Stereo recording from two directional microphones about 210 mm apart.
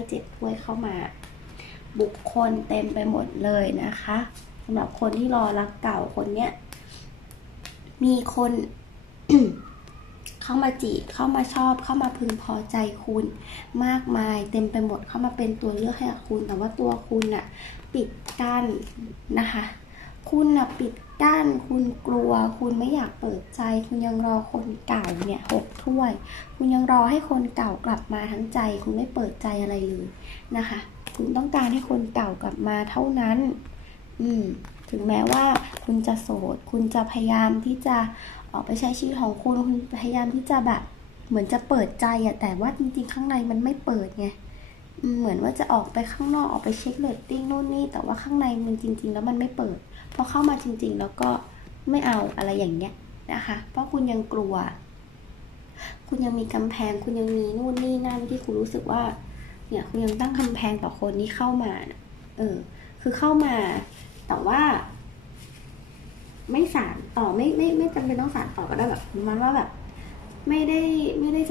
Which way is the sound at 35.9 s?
35° left (ahead or behind).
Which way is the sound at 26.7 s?
35° left (ahead or behind).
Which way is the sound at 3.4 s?
35° left (ahead or behind).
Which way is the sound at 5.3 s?
30° left (ahead or behind).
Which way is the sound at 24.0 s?
35° left (ahead or behind).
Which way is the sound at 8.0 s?
30° left (ahead or behind).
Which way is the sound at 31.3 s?
35° left (ahead or behind).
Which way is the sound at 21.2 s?
35° left (ahead or behind).